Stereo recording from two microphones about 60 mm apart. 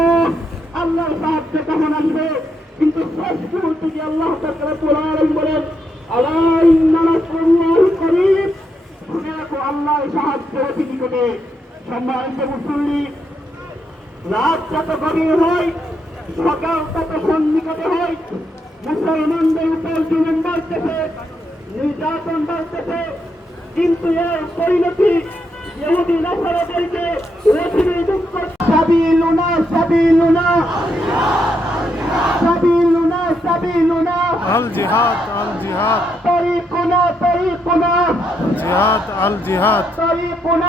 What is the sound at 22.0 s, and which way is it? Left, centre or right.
A man's voice, centre.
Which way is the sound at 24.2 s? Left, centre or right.
Left.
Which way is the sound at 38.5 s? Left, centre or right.
Left.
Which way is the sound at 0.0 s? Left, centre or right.
Centre.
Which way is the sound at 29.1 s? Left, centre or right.
Centre.